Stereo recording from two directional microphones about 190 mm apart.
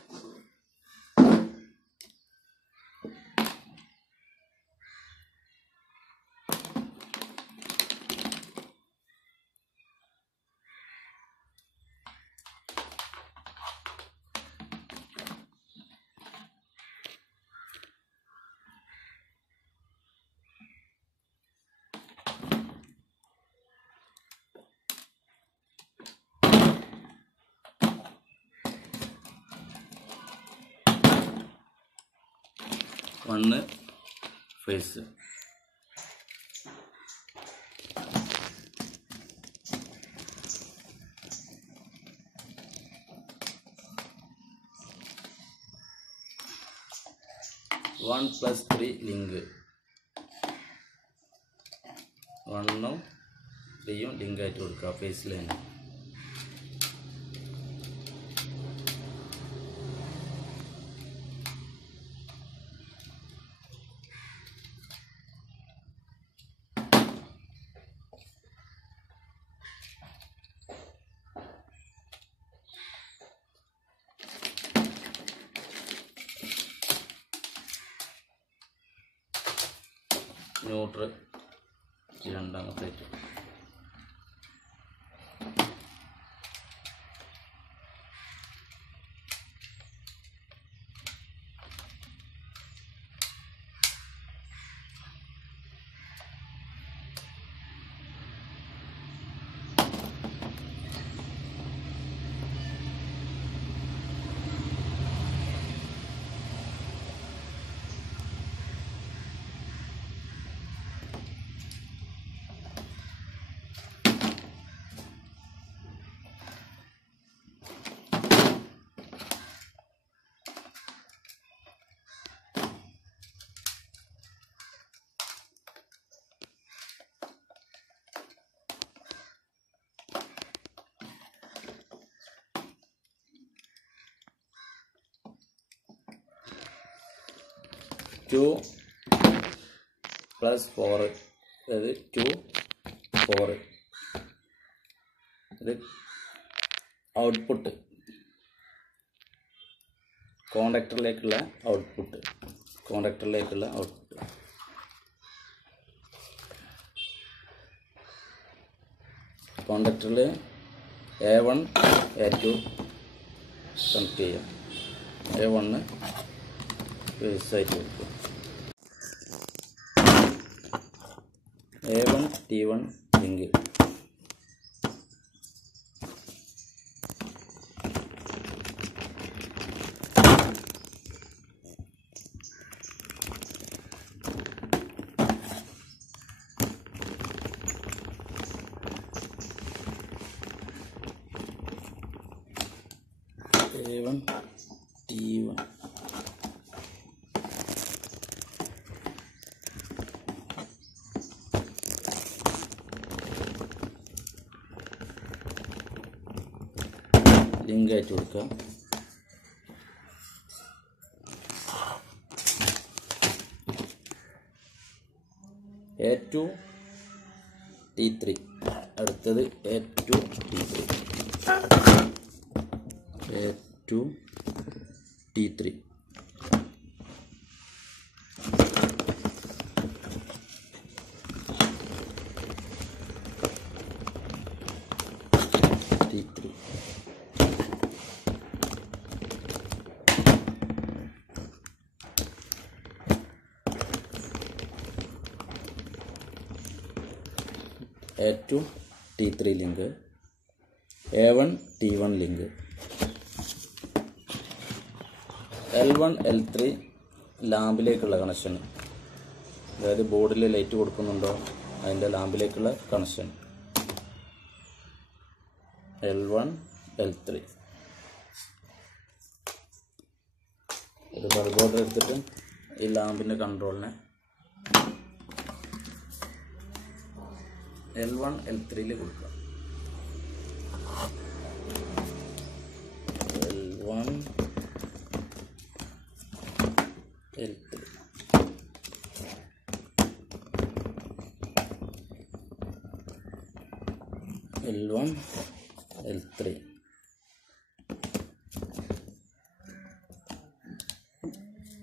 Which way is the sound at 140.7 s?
15° left (ahead or behind).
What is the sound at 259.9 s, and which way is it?
Speech, 10° left (ahead or behind).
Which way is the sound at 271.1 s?
50° left (ahead or behind).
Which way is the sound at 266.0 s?
15° left (ahead or behind).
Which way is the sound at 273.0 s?
15° left (ahead or behind).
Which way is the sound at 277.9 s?
15° left (ahead or behind).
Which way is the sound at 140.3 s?
15° left (ahead or behind).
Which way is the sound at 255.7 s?
10° left (ahead or behind).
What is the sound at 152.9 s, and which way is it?
Speech, 15° left (ahead or behind).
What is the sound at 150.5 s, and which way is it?
Speech, 15° left (ahead or behind).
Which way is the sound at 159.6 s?
15° left (ahead or behind).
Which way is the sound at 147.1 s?
15° left (ahead or behind).